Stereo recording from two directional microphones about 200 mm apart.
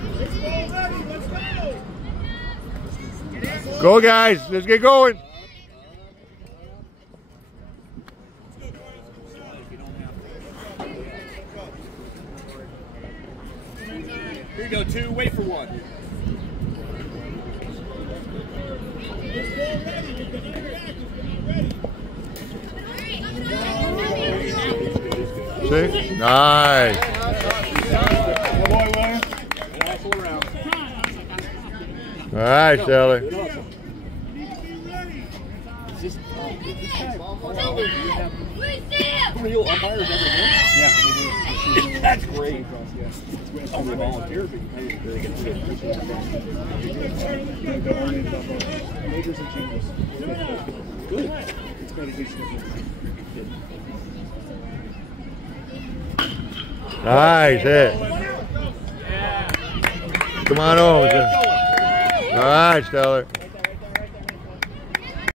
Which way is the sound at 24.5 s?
35° left (ahead or behind).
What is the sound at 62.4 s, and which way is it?
Speech, centre (ahead or behind).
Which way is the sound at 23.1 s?
45° right (ahead or behind).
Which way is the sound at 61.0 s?
45° right (ahead or behind).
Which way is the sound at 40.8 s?
30° left (ahead or behind).